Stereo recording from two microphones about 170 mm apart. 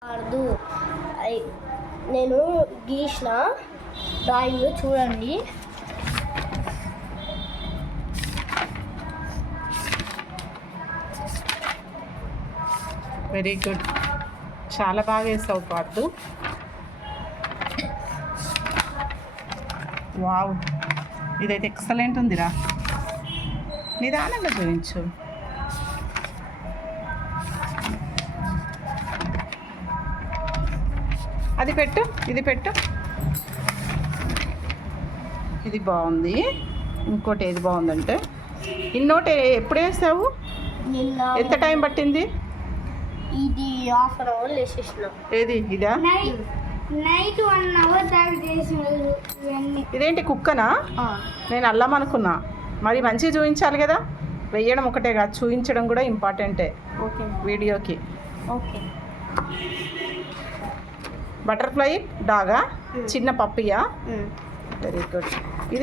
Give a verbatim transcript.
అర్థం నేను గీసిన డ్రాయింగ్ చూడండి. వెరీ గుడ్, చాలా బాగా వేసావు పార్దు. వావ్, ఇదైతే ఎక్సలెంట్ ఉందిరా. నిదానంగా చూపించు. అది పెట్టు, ఇది పెట్టు. ఇది బాగుంది. ఇంకోటి ఏది బాగుందంటే, ఇన్నోటి ఎప్పుడు వేసావు? ఎంత టైం పట్టింది? ఇది హాఫ్ అన్ అవర్ వేసేసిన. ఏది ఇదా? నైట్ వన్ అవర్ దాకా చేసిన. ఇదేంటి కుక్కనా? నేను అల్లం అనుకున్నా. మరి మంచిగా చూపించాలి కదా. వేయడం ఒకటే కాదు, చూపించడం కూడా ఇంపార్టెంటే వీడియోకి. ఓకే. బటర్ఫ్లై డాగా, చిన్న పప్పియా. Very good. ఇది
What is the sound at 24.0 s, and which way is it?
A woman's voice, centre (ahead or behind).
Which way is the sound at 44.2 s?
Centre (ahead or behind).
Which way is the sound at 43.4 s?
5° left (ahead or behind).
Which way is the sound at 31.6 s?
Centre (ahead or behind).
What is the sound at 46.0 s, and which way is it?
A child's voice, 45° right (ahead or behind).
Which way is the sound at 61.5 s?
Centre (ahead or behind).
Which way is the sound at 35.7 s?
Centre (ahead or behind).